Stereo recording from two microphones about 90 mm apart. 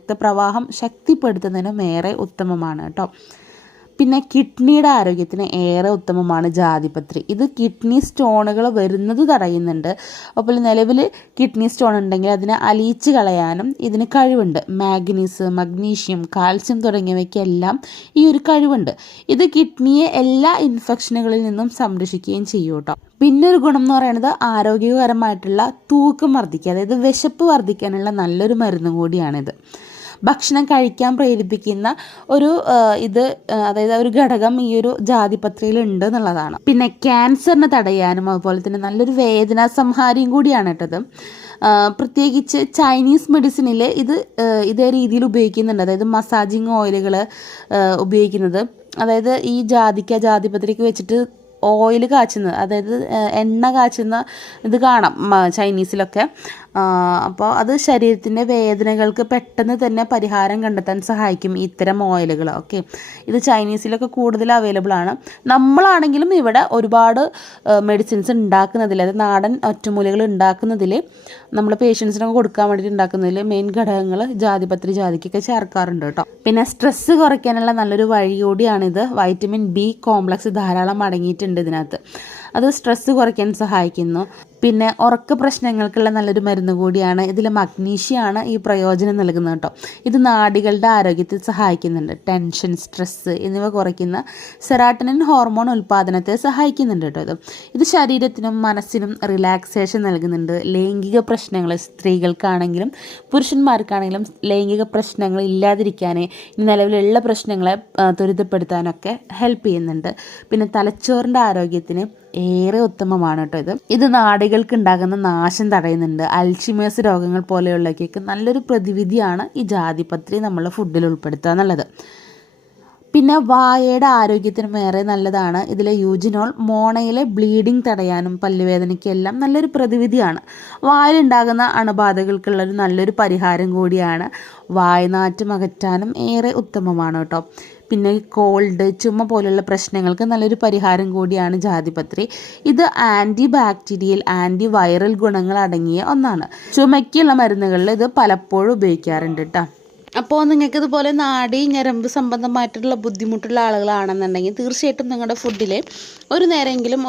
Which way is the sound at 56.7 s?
35° left (ahead or behind).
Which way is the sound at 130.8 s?
35° left (ahead or behind).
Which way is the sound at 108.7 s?
5° left (ahead or behind).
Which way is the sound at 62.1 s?
50° left (ahead or behind).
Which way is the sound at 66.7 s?
10° right (ahead or behind).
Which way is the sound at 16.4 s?
50° left (ahead or behind).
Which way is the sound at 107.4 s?
10° right (ahead or behind).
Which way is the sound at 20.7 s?
35° left (ahead or behind).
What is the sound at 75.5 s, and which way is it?
A woman's voice, 35° left (ahead or behind).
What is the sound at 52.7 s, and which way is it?
A woman's voice, 15° right (ahead or behind).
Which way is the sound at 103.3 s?
20° right (ahead or behind).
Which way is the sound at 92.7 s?
35° left (ahead or behind).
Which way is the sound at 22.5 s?
45° left (ahead or behind).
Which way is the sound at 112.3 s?
20° left (ahead or behind).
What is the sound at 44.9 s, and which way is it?
Speech, 25° left (ahead or behind).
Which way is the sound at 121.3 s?
55° left (ahead or behind).